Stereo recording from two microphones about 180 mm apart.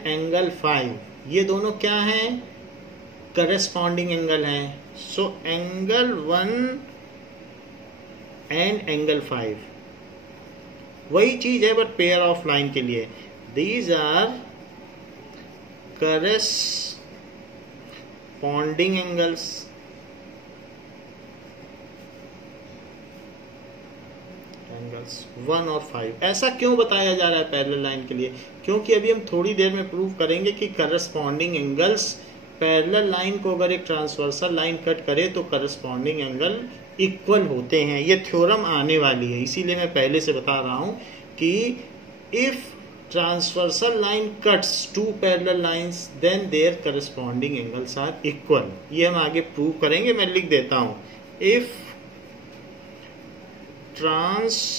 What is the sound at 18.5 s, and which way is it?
Speech, 50° right (ahead or behind).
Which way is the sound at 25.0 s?
45° right (ahead or behind).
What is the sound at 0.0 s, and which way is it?
Speech, 40° right (ahead or behind).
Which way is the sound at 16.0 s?
50° right (ahead or behind).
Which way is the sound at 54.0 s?
50° right (ahead or behind).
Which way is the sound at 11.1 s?
50° right (ahead or behind).